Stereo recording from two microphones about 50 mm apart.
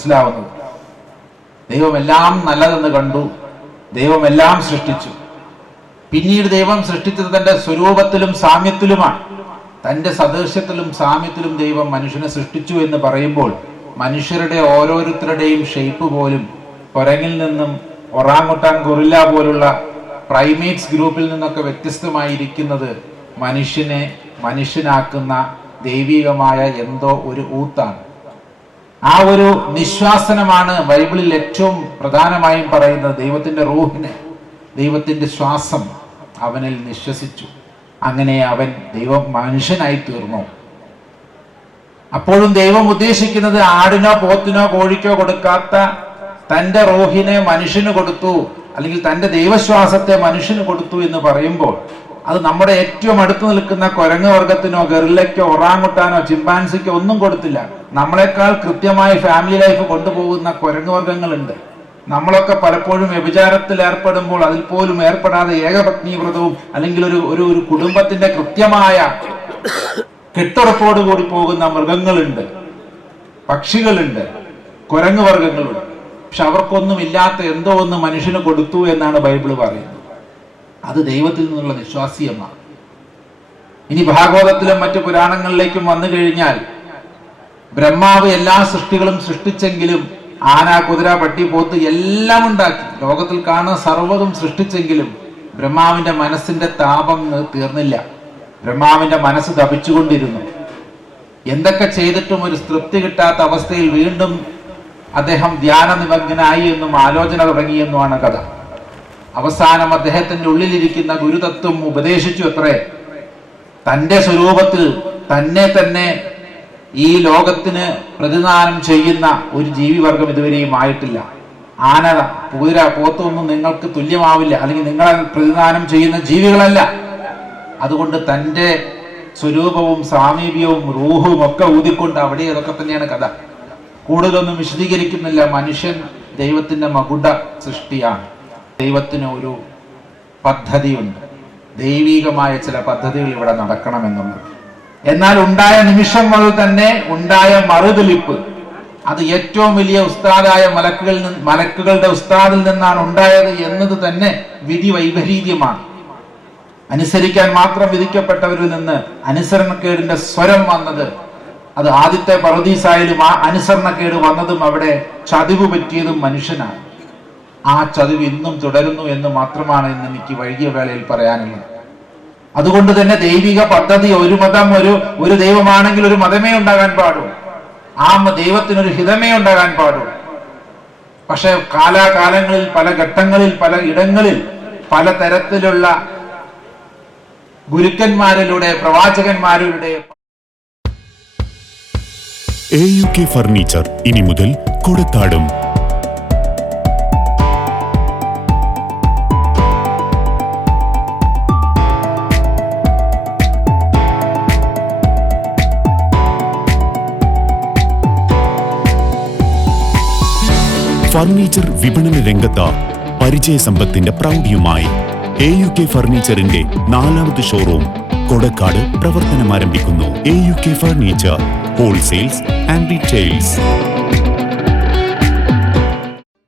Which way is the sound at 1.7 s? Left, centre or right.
Centre.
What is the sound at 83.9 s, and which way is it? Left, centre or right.
A man's voice, centre.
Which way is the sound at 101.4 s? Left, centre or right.
Centre.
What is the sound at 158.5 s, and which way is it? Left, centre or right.
A man's voice, centre.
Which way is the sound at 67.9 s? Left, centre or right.
Centre.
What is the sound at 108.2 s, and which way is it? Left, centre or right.
A man's voice, centre.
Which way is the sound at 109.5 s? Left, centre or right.
Centre.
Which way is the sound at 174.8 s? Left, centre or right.
Centre.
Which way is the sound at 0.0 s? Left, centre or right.
Centre.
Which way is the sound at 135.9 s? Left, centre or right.
Centre.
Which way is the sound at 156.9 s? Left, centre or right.
Centre.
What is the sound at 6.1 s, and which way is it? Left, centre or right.
A man's voice, centre.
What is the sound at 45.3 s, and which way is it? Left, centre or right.
A man's voice, centre.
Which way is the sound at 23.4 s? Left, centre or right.
Centre.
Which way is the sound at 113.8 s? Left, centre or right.
Centre.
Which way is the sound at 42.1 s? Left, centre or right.
Centre.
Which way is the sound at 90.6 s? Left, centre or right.
Centre.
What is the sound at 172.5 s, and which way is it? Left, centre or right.
A man's voice, centre.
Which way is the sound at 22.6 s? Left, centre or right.
Centre.